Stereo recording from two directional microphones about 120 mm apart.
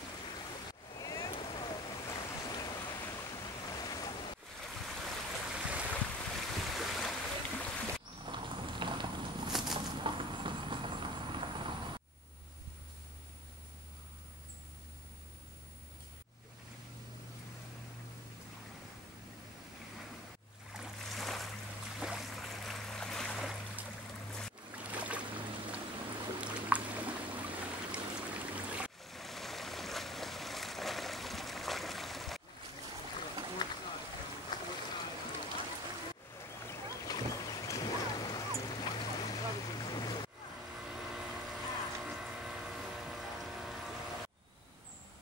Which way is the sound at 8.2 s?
40° right (ahead or behind).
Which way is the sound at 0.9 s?
30° left (ahead or behind).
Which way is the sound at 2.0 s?
30° left (ahead or behind).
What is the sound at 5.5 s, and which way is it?
Stream, 10° right (ahead or behind).